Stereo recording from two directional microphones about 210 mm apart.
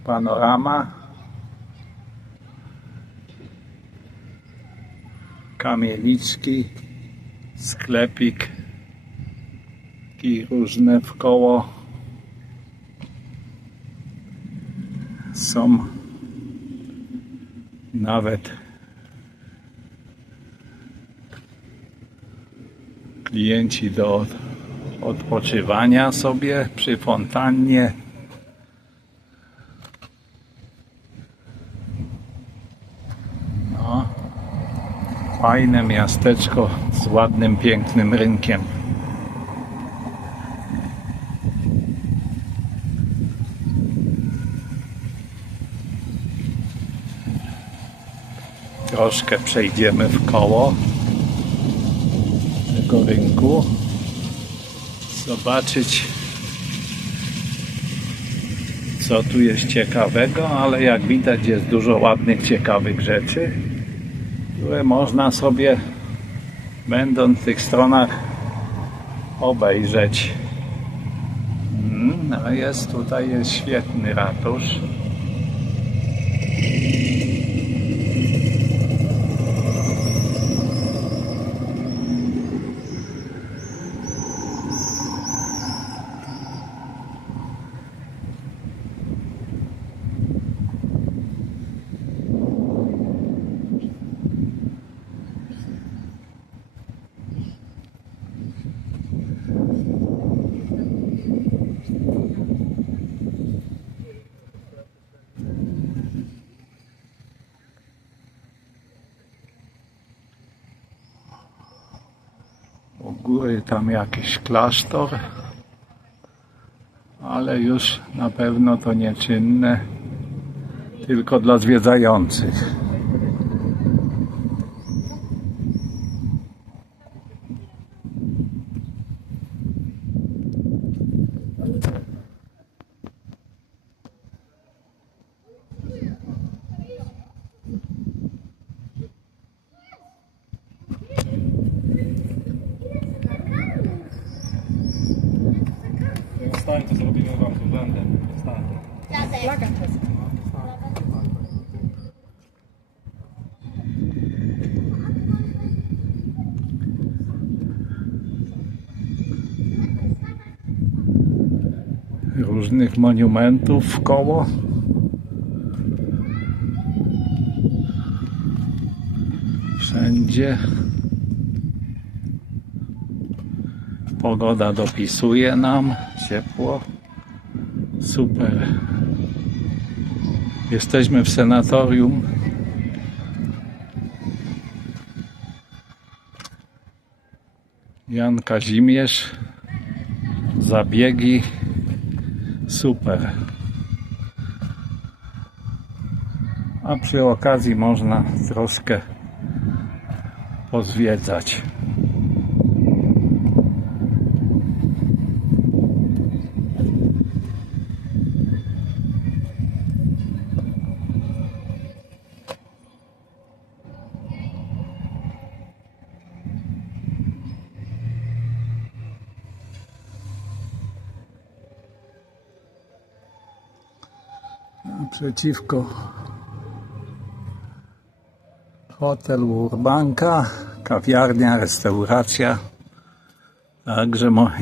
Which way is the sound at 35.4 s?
10° left (ahead or behind).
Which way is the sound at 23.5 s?
Centre (ahead or behind).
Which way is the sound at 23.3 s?
5° right (ahead or behind).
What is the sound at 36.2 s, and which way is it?
Speech, 10° right (ahead or behind).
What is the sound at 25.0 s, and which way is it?
Speech, 5° left (ahead or behind).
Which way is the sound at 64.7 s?
10° left (ahead or behind).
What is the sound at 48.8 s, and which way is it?
Speech, centre (ahead or behind).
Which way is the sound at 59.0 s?
Centre (ahead or behind).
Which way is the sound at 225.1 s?
15° left (ahead or behind).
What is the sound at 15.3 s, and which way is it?
Speech, 15° left (ahead or behind).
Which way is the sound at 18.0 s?
5° left (ahead or behind).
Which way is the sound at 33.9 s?
Centre (ahead or behind).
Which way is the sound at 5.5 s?
10° left (ahead or behind).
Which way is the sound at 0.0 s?
15° left (ahead or behind).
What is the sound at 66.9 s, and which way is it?
Speech, centre (ahead or behind).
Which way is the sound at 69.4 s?
20° left (ahead or behind).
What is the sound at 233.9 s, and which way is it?
Speech, 10° left (ahead or behind).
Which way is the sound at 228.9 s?
20° left (ahead or behind).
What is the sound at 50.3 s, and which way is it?
Speech, centre (ahead or behind).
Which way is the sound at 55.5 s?
Centre (ahead or behind).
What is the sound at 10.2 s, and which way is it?
Speech, 5° right (ahead or behind).